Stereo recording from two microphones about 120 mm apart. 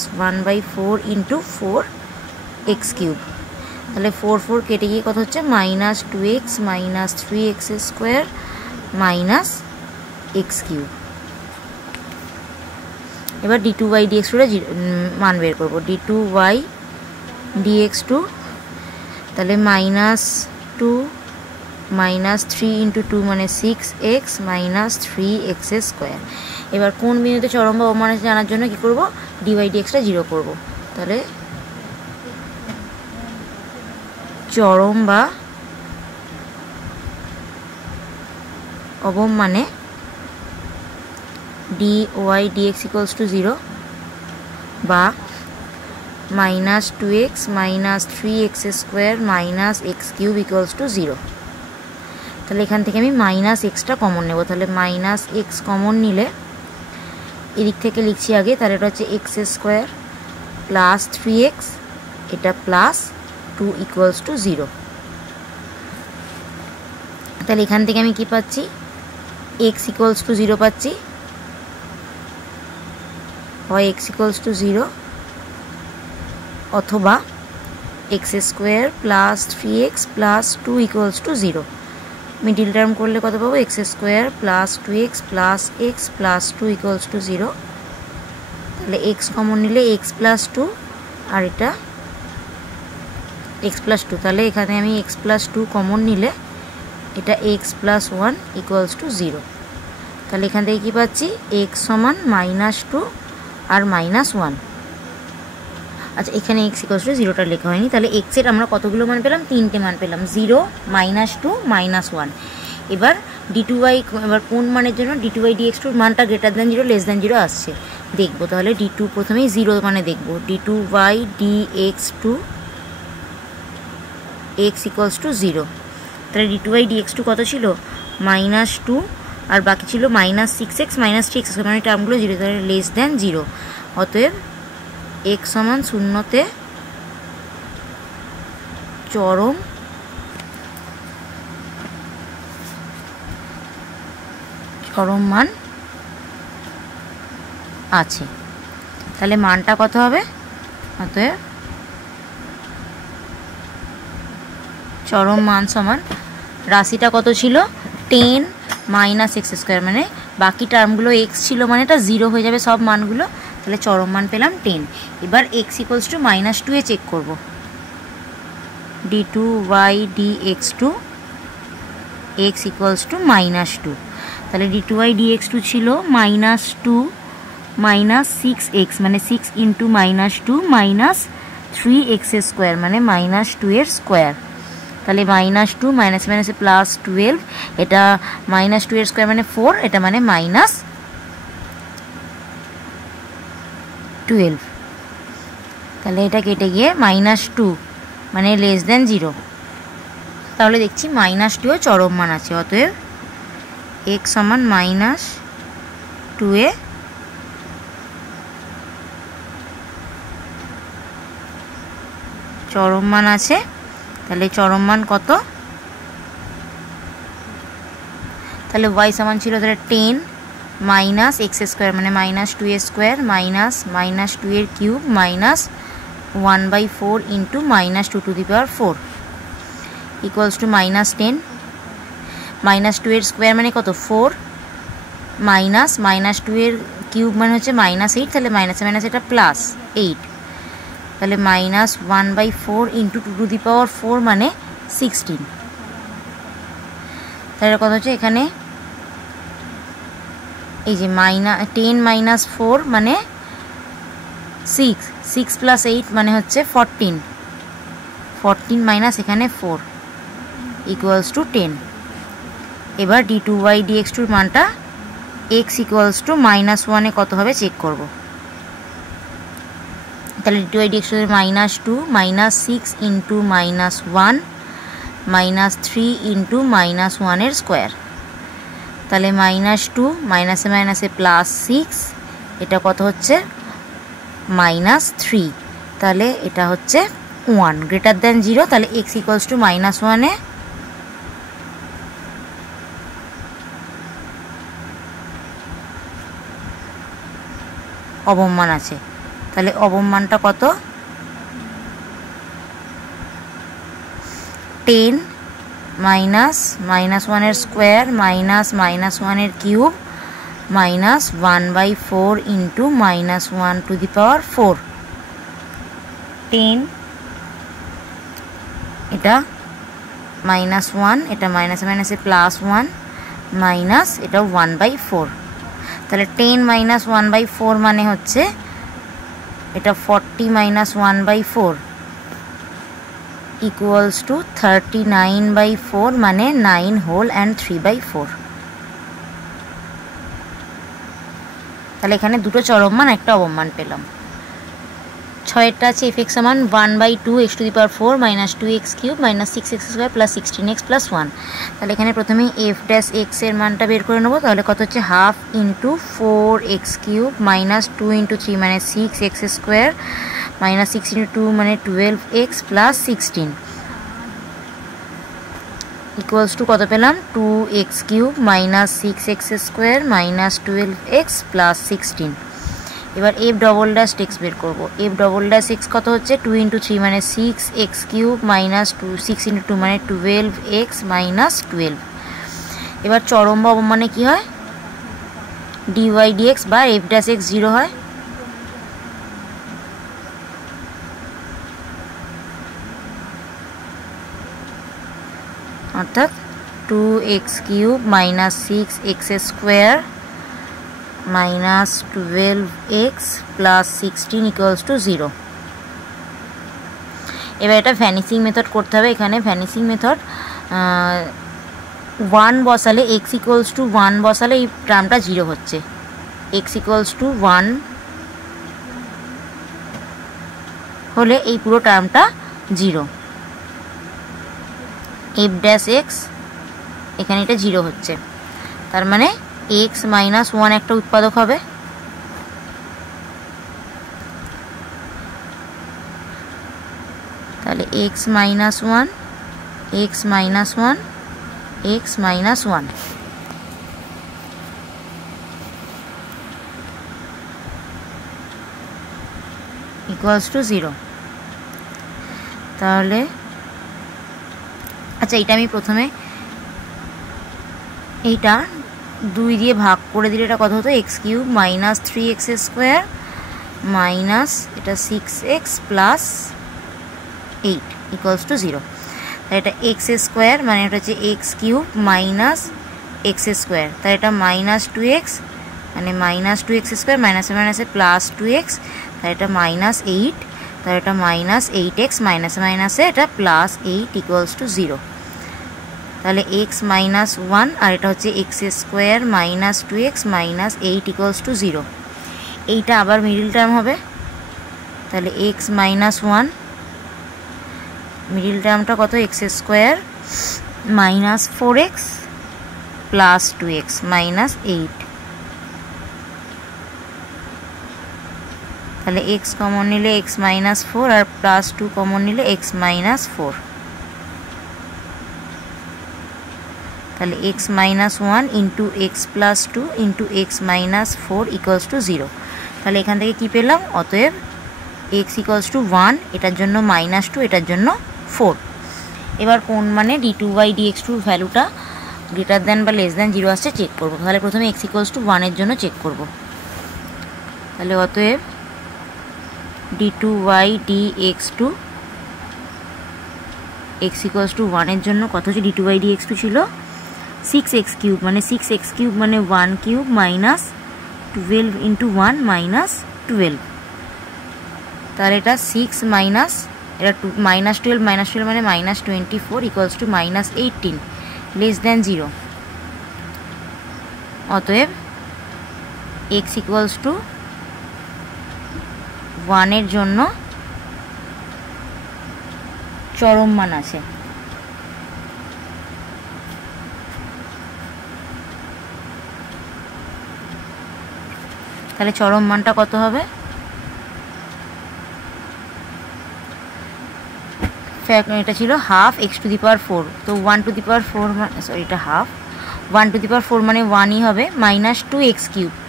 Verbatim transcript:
One by four into four x cube তাহলে four four কেটে গিয়ে কত হচ্ছে minus to x minus three x square minus x cube. এবার D two by dx টুটা মান বের করব D two by dx two তাহলে minus to minus three into two মানে six x minus three x square. এবার কোন বিন্দুতে চরম বা অবমান আছে জানার জন্য কি করব ডি বাই ডিএক্সটা জিরো করব তাহলে চরম বা অবমানে D Y D x equals to zero बा minus two x minus three x square minus x किউব equals to zero তাহলে এখান থেকে আমি মাইনাস এক্সটা কমন নেব তাহলে মাইনাস এক্স কমন নিলে এদিক থেকে লিখছি আগে তাহলে এটা হচ্ছে x square plus three x এটা plus two equals to zero তাহলে এখান থেকে আমি কি পাচ্ছি এক্স ইকুয়ালস টু জিরো পাচ্ছি হয় x ইকুয়ালস টু জিরো অথবা x square plus three x plus two equals to zero middle term করলে কত পাবো x square plus two x plus x plus two equals to zero তাহলে x common নিলে x plus two আর এটা x plus two তাহলে এখানে আমি x plus two common নিলে এটা x plus one equals to zero তাহলে এখান থেকে কি পাচ্ছি x সমান মাইনাস টু আর মাইনাস ওয়ান আচ্ছা এখানে x ইকুয়ালস টু জিরোটা লেখা হয়নি তাহলে x এর আমরা কতগুলো মান পেলাম তিনটে মান পেলাম zero minus two minus one এবার ডি টু বাই এবার কোন মানের জন্য ডি টু বাই ডিএক্স টুর মানটা greater than zero less than zero আসছে দেখবো তাহলে ডি টু প্রথমেই জিরো মানে দেখবো D two by dx two x equals to zero তাহলে D two by dx two কত ছিল মাইনাস টু আর বাকি ছিল minus six x minus three x মানে টার্মগুলো জিরো তাহলে লেস দ্যান জিরো অতএব এক্স সমান শূন্যতে চরম চরম মান আছে তাহলে মানটা কত হবে অতএব চরম মান সমান রাশিটা কত ছিল টেন মাইনাস এক্স স্কোয়ার মানে বাকি টার্মগুলো এক্স ছিল মানে এটা জিরো হয়ে যাবে সব মানগুলো তাহলে চরম মান পেলাম টেন এবার x equals to minus two A check করব D two Y D x two x equals to minus two তাহলে D two Y D x two ছিল minus two minus six x माने six into minus two minus three x square माने minus two एर square ताहले minus two minus minus plus twelve एटा minus two एर square माने four एटा माने minus twelve তাহলে এটা কেটে গিয়ে মাইনাস টু মানে লেস দেন জিরো তাহলে দেখছি মাইনাস টু এ চরম মান আছে অতএব x সমান মাইনাস টু এ চরম মান আছে তাহলে চরম মান কত তাহলে y সমান ছিল তাহলে টেন माइनस एक्स स्क्वायर माने माइनस टू ए स्क्वायर माइनस माइनस टू एर cube minus one by four into minus two to the power four equals to minus ten minus two एर स्क्वायर माने कत फोर माइनस माइनस टू एर cube माने होच्छे minus eight ताहले minus minus एटा plus eight ताहले minus one by four into two to the power four माने sixteen ताहले कत होच्छे एखाने माइनस टेन माइनस फोर माने सिक्स सिक्स प्लस एट माने होच्छे फोर्टीन फोर्टीन माइनस एखाने फोर इक्वल्स टू टेन एबार D to Y D x tour मानटा x equals to minus one कत होबे चेक करब ताहले D to Y D x tour minus two minus six into minus one minus three into minus one एर square ताहले minus two माइनसे माइनसे plus six एटा कत होच्छे माइनस थ्री ताहले एटा होच्छे वन ग्रेटार दैन जिरो ताहले x equals to minus one अवमान आछे ताहले अवमानटा कत टेन माइनस माइनस वन एर स्क्वायर माइनस माइनस वन एर cube minus one by four into minus one to the power four তিন, এটা মাইনাস ওয়ান, এটা মাইনাসে মাইনাসে প্লাস ওয়ান, মাইনাস এটা ওয়ান বাই ফোর। তাহলে ten minus one by four মানে হচ্ছে এটা forty minus one by four equals to thirty nine by four, মানে nine whole and three by four. তাহলে এখানে দুটো চরম মান, একটা অবম মান পেলাম। ছয়টা আছে এফ এক্স সমান one by two x to the power four minus two x cube minus six x square plus sixteen x plus one. তাহলে এখানে প্রথমেই এফ ড্যাশ এক্স এর মানটা বের করে নেবো। তাহলে কত হচ্ছে half into four x cube minus two into three মানে six x square minus six into two মানে twelve x plus sixteen equals to কত পেলাম two x cube minus six x square minus twelve x plus sixteen. এবার F double dash x বের করবো। F double dash x কত হচ্ছে two into three মানে six x cube minus two six into two মানে twelve x minus twelve. এবার চরম বা অবমানে কী হয় ডিওয়াই ডিএক্স বা এফ ড্যাশ এক্স জিরো হয়। অর্থাৎ two x cube minus six x square minus twelve x plus sixteen equals to zero. এবার এটা ভ্যানিসিং মেথড করতে হবে। এখানে ভ্যানিসিং মেথড ওয়ান বসালে এক্স ইকুয়ালস টু ওয়ান বসালে এই টার্মটা জিরো হচ্ছে। এক্স ইকুয়ালস টু ওয়ান হলে এই পুরো টার্মটা জিরো। এফ ড্যাশ এক্স এখানে এটা জিরো হচ্ছে, তার মানে এক্স মাইনাস ওয়ান একটা উৎপাদক হবে। তাহলে x minus one x minus one x minus one. Equals to zero. তাহলে আচ্ছা এটা আমি প্রথমে এইটা দুই দিয়ে ভাগ করে দিলে এটা কত হতো x cube minus three x square minus এটা six x plus eight equals to zero. তাই এটা এক্স স্কোয়ার মানে এটা হচ্ছে x cube minus x square, তাই এটা মাইনাস টু এক্স মানে মাইনাস টু এক্স স্কোয়ার মাইনাসে মাইনাসে প্লাস টু এক্স, তাই এটা মাইনাস এইট, তাই এটা মাইনাস এইট এক্স মাইনাসে মাইনাসে এটা plus eight equals to zero. তাহলে এক্স মাইনাস ওয়ান আর এটা হচ্ছে x square minus two x minus eight equals to zero. এইটা আবার মিডিল টার্ম হবে। তাহলে এক্স মাইনাস ওয়ান মিডিল টার্মটা কত x square minus four x plus two x minus eight. তাহলে x common নিলে x minus four আর plus two common নিলে x minus four. তাহলে x minus one into x plus two into x minus four equals to zero. তাহলে এখান থেকে কী পেলাম অতএব x equals to one, এটার জন্য মাইনাস টু, এটার জন্য ফোর। এবার কোন মানে D two by D x two ভ্যালুটা গ্রেটার দ্যান বা লেস দ্যান জিরো আসছে চেক করবো। তাহলে প্রথমে এক্স ইকুয়ালস টু ওয়ানের জন্য চেক করব। তাহলে অতএব D two Y D x two x equals to ওয়ানের জন্য কত হচ্ছে D two by D x two ছিল সিক্স এক্স কিউব মানে সিক্স এক্স কিউব মানে one cube minus twelve into one minus twelve. তাহলে এটা সিক্স মাইনাস এটা two minus twelve minus twelve মানে minus twenty four equals to minus eighteen less than zero. অতএব x equals to ওয়ানের জন্য চরম মান আছে। তাহলে চরম মানটা কত হবে এটা ছিল half x to the power four, তো one to the power four sorry এটা half one to the power four মানে ওয়ানই হবে মাইনাস টু এক্স কিউব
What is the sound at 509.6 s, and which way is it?
Speech, centre (ahead or behind).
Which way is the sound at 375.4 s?
5° left (ahead or behind).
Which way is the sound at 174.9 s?
15° left (ahead or behind).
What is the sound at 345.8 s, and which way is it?
Speech, 5° right (ahead or behind).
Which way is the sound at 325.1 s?
20° right (ahead or behind).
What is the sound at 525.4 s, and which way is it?
Speech, centre (ahead or behind).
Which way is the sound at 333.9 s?
Centre (ahead or behind).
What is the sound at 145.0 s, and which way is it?
Speech, 10° right (ahead or behind).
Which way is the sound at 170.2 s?
25° left (ahead or behind).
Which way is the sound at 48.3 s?
Centre (ahead or behind).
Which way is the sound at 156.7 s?
Centre (ahead or behind).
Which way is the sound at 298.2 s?
10° right (ahead or behind).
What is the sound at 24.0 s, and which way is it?
A woman's voice, centre (ahead or behind).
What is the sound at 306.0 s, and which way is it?
A woman's voice, 5° right (ahead or behind).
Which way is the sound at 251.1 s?
5° left (ahead or behind).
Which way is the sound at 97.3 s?
Centre (ahead or behind).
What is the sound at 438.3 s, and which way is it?
Speech, 5° left (ahead or behind).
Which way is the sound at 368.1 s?
Centre (ahead or behind).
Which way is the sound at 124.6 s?
5° right (ahead or behind).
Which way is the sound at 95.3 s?
Centre (ahead or behind).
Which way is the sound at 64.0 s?
5° left (ahead or behind).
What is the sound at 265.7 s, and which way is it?
Speech, centre (ahead or behind).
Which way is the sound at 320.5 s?
5° right (ahead or behind).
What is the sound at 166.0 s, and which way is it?
Speech, 20° left (ahead or behind).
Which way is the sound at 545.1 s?
20° left (ahead or behind).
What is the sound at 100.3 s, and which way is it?
Speech, 10° left (ahead or behind).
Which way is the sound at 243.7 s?
Centre (ahead or behind).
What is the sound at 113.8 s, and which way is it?
Speech, 5° right (ahead or behind).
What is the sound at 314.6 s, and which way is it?
Speech, 20° right (ahead or behind).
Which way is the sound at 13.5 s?
10° right (ahead or behind).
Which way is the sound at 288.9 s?
25° left (ahead or behind).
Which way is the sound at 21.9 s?
Centre (ahead or behind).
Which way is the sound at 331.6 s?
20° right (ahead or behind).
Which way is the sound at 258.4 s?
10° right (ahead or behind).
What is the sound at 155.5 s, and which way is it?
A woman's voice, 25° right (ahead or behind).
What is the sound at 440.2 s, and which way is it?
Speech, 5° left (ahead or behind).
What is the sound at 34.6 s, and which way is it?
A woman's voice, 15° left (ahead or behind).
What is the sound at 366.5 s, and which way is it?
Speech, centre (ahead or behind).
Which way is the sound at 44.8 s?
5° right (ahead or behind).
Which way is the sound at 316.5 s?
35° right (ahead or behind).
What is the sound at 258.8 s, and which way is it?
A woman's voice, 5° left (ahead or behind).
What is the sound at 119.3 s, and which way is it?
Speech, centre (ahead or behind).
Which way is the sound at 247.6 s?
5° left (ahead or behind).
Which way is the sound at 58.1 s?
5° left (ahead or behind).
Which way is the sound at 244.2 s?
10° left (ahead or behind).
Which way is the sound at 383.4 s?
10° right (ahead or behind).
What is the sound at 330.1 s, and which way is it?
Speech, 5° right (ahead or behind).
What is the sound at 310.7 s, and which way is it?
Speech, 5° right (ahead or behind).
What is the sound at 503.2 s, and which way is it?
Speech, centre (ahead or behind).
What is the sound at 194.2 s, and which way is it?
Speech, 10° left (ahead or behind).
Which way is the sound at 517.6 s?
5° right (ahead or behind).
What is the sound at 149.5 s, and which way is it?
Speech, 10° right (ahead or behind).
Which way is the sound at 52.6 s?
Centre (ahead or behind).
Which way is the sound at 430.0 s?
5° left (ahead or behind).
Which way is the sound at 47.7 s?
Centre (ahead or behind).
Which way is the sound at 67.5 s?
Centre (ahead or behind).